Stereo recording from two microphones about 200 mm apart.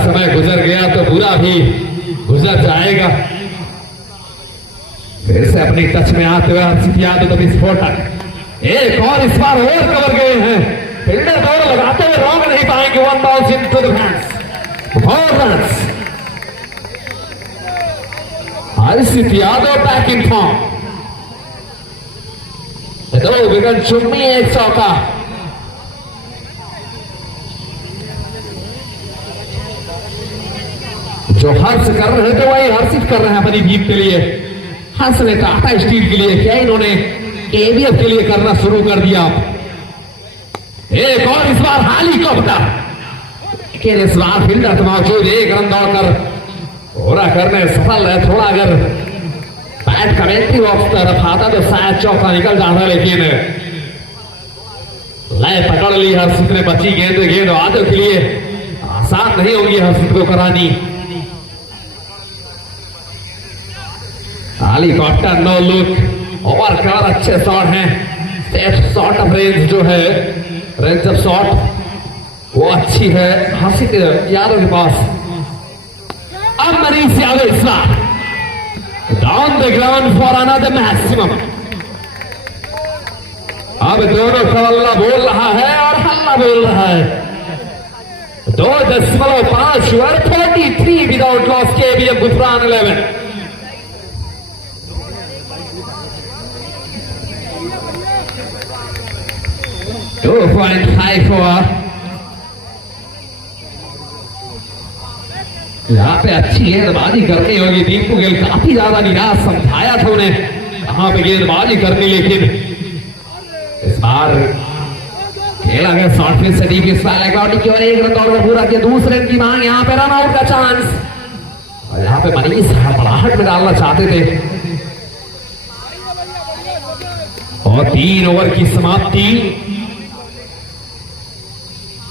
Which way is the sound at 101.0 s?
25° left (ahead or behind).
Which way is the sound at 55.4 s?
25° left (ahead or behind).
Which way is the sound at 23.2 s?
25° left (ahead or behind).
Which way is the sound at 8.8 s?
25° left (ahead or behind).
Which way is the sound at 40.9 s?
25° left (ahead or behind).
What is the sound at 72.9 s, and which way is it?
A man's voice, 25° left (ahead or behind).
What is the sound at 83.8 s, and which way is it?
A man's voice, 25° left (ahead or behind).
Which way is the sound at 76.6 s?
25° left (ahead or behind).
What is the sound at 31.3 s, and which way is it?
A man's voice, 25° left (ahead or behind).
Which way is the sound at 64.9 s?
25° left (ahead or behind).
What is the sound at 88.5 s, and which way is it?
A man's voice, 25° left (ahead or behind).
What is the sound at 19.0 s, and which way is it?
A man's voice, 25° left (ahead or behind).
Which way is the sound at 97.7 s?
55° left (ahead or behind).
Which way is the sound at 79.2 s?
25° left (ahead or behind).